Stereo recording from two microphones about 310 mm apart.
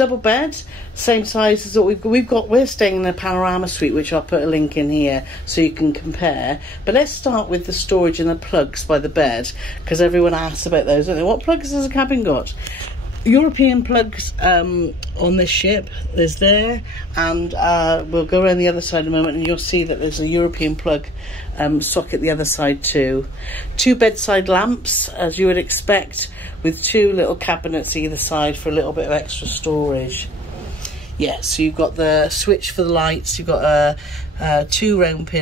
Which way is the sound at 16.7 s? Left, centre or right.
Centre.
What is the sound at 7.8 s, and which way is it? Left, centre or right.
Speech, centre.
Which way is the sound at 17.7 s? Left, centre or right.
Centre.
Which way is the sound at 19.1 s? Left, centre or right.
Centre.